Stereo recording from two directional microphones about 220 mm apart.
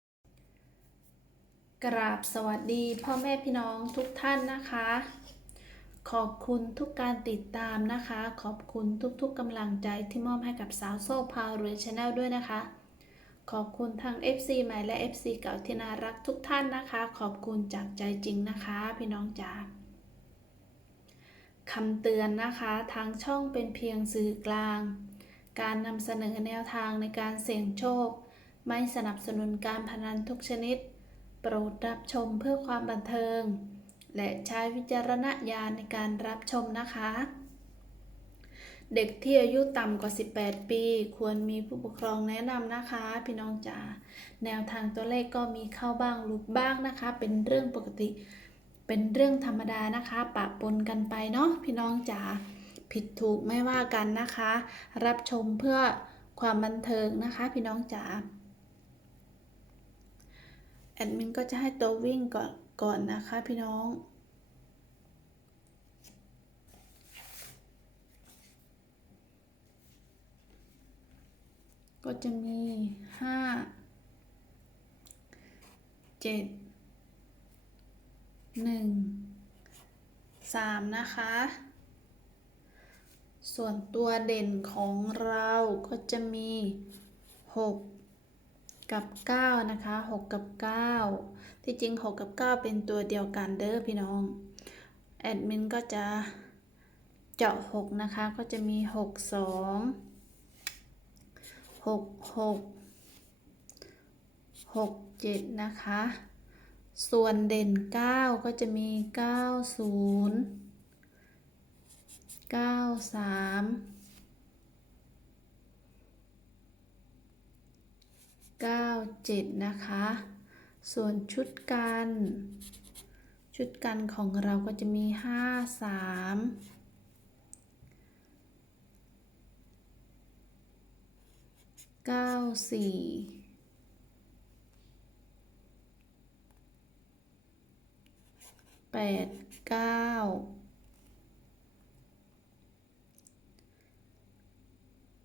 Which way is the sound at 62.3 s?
10° right (ahead or behind).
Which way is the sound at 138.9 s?
5° left (ahead or behind).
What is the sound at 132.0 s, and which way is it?
Speech, 10° left (ahead or behind).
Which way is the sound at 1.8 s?
5° left (ahead or behind).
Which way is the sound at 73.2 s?
20° left (ahead or behind).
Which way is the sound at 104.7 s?
15° left (ahead or behind).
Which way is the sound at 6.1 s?
Centre (ahead or behind).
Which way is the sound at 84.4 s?
5° left (ahead or behind).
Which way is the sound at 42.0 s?
5° right (ahead or behind).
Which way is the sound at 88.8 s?
10° left (ahead or behind).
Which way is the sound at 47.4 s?
20° left (ahead or behind).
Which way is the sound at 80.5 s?
5° right (ahead or behind).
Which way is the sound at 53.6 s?
Centre (ahead or behind).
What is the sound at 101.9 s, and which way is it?
Speech, 15° left (ahead or behind).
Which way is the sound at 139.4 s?
Centre (ahead or behind).